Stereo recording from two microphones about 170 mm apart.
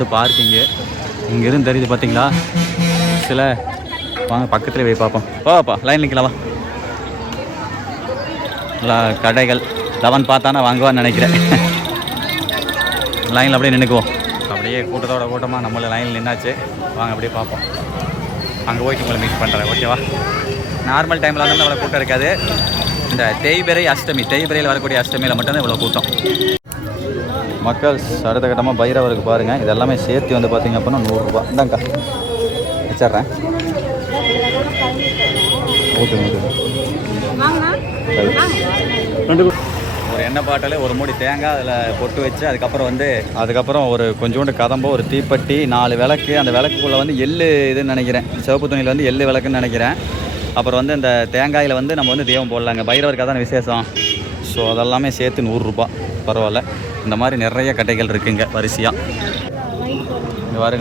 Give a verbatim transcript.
Parking இங்கேருந்து தெரியுது பார்த்தீங்களா சில. வாங்க பக்கத்துலேயே போய் பார்ப்போம். ஓப்பா லைன் நிற்கலாவா. நல்லா கடைகள் லெவன் பார்த்தானா வாங்குவான்னு நினைக்கிறேன். லைனில் அப்படியே நின்றுக்குவோம். அப்படியே கூட்டத்தோட கூட்டமாக நம்மள லைனில் நின்னாச்சு. வாங்க அப்படியே பார்ப்போம். அங்கே போயிட்டு உங்களை மீட் பண்ணுறேன். ஓகேவா. நார்மல் டைமில் வந்து அவ்வளோ கூட்டம் இருக்காது. இந்த தேய்பிறை அஷ்டமி தேய்பிறையில் வரக்கூடிய அஷ்டமியில் மட்டும்தான் இவ்வளோ கூட்டம். மக்கள் அடுத்த கட்டமாக பைரவருக்கு பாருங்கள். இது எல்லாமே சேர்த்து வந்து பார்த்திங்க அப்படின்னா நூறுரூபா. இந்தாங்க்கா வச்சிட்றேன். Okay okay. ஒரு எண்ணெய் பாட்டில் ஒரு மூடி தேங்காய் அதில் பொட்டு வச்சு அதுக்கப்புறம் வந்து அதுக்கப்புறம் ஒரு கொஞ்சோண்டு கதம்போ ஒரு தீப்பெட்டி நாலு விளக்கு. அந்த விளக்குக்குள்ளே வந்து எள்ளு இதுன்னு நினைக்கிறேன். சிவப்பு துணியில் வந்து எள்ளு விளக்குன்னு நினைக்கிறேன். அப்புறம் வந்து இந்த தேங்காயில் வந்து நம்ம வந்து தெய்வம் போடலாங்க. பைரவருக்காக தானே விசேஷம். ஸோ அதெல்லாமே சேர்த்து நூறுரூபா. பரவாயில்ல. இந்த மாதிரி நிறைய கடைகள் இருக்குங்க வரிசையாக. இங்கே பாருங்க.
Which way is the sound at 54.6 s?
Centre (ahead or behind).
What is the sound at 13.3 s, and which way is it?
A man's voice, 5° left (ahead or behind).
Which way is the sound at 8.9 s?
5° left (ahead or behind).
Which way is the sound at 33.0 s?
15° right (ahead or behind).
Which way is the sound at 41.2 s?
5° right (ahead or behind).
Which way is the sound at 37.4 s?
25° right (ahead or behind).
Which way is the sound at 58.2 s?
15° right (ahead or behind).